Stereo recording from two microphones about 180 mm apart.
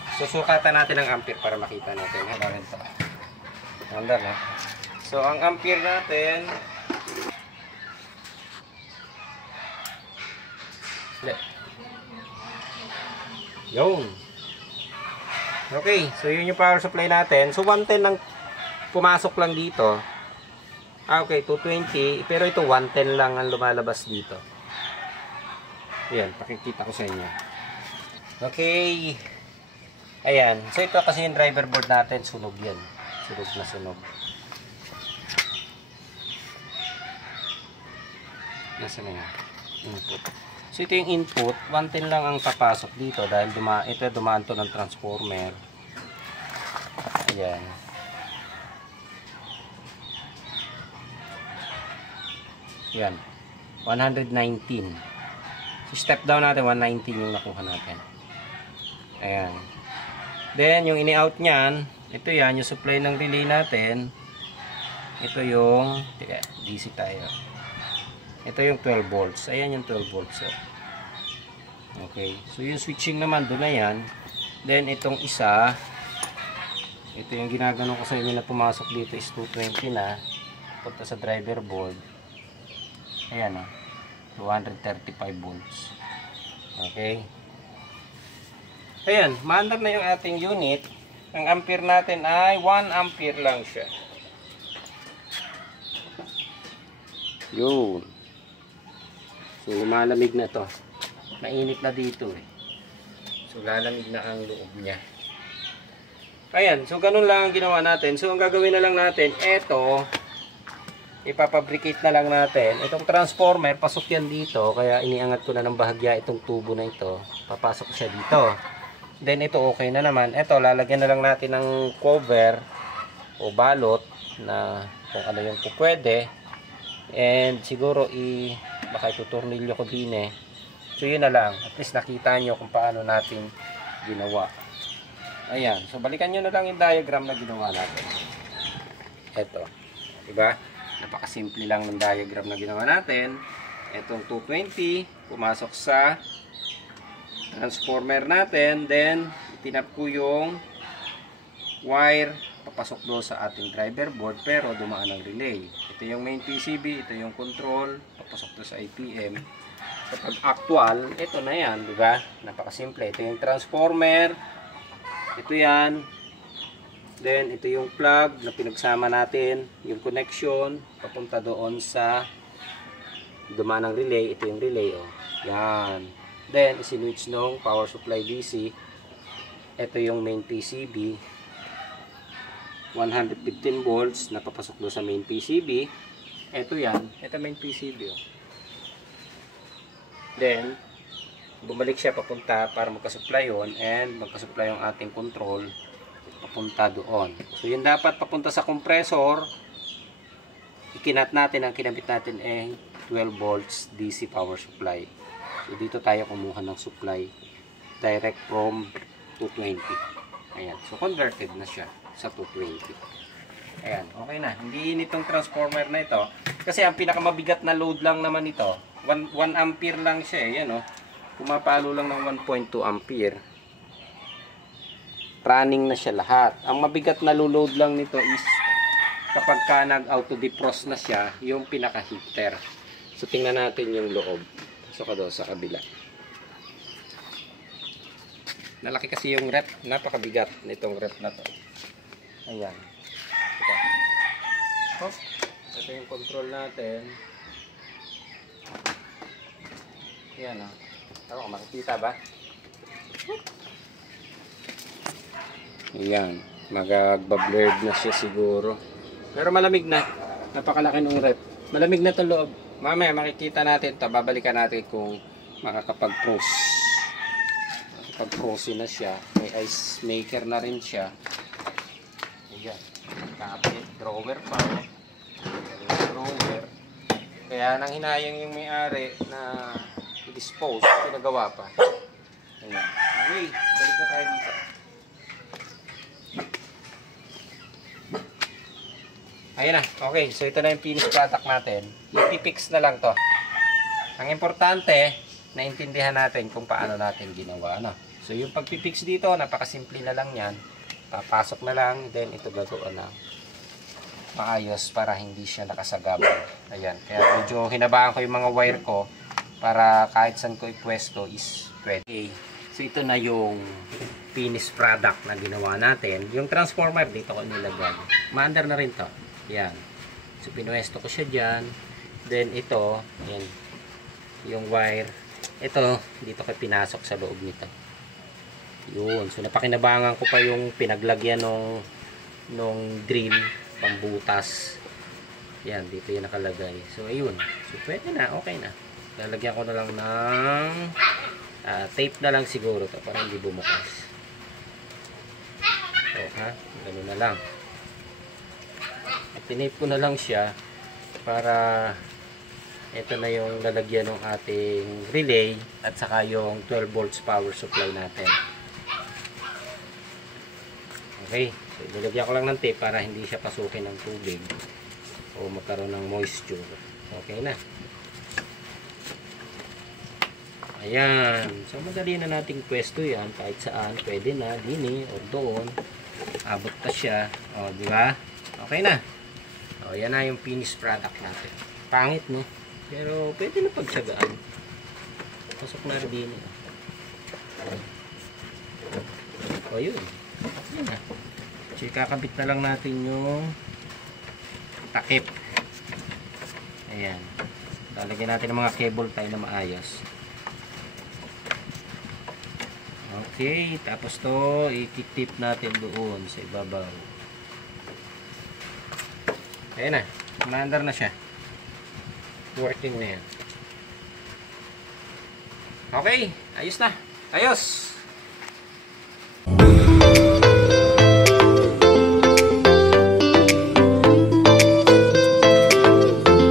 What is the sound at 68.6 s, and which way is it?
Speech, 45° right (ahead or behind).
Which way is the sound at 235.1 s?
55° right (ahead or behind).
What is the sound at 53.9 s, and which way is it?
Speech, 30° right (ahead or behind).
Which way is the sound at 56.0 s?
30° right (ahead or behind).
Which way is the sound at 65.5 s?
55° right (ahead or behind).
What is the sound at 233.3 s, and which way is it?
Speech, 35° right (ahead or behind).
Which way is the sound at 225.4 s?
15° left (ahead or behind).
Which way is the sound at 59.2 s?
30° right (ahead or behind).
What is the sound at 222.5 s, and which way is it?
Speech, centre (ahead or behind).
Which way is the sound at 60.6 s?
35° right (ahead or behind).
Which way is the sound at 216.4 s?
50° right (ahead or behind).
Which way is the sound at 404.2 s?
80° right.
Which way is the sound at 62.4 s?
55° right (ahead or behind).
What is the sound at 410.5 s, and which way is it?
Speech, 65° right (ahead or behind).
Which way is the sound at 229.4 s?
45° right (ahead or behind).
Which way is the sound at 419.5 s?
Centre (ahead or behind).